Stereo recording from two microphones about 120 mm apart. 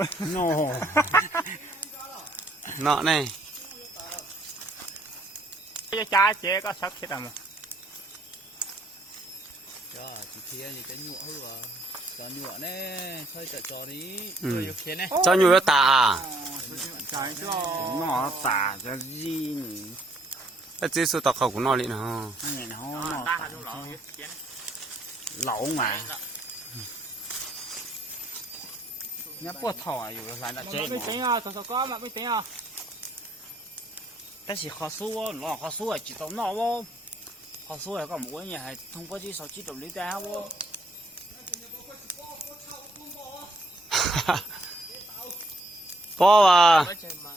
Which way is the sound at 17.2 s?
30° right (ahead or behind).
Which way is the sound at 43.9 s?
Centre (ahead or behind).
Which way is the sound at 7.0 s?
30° left (ahead or behind).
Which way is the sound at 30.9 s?
35° right (ahead or behind).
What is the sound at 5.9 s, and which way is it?
Speech, 30° left (ahead or behind).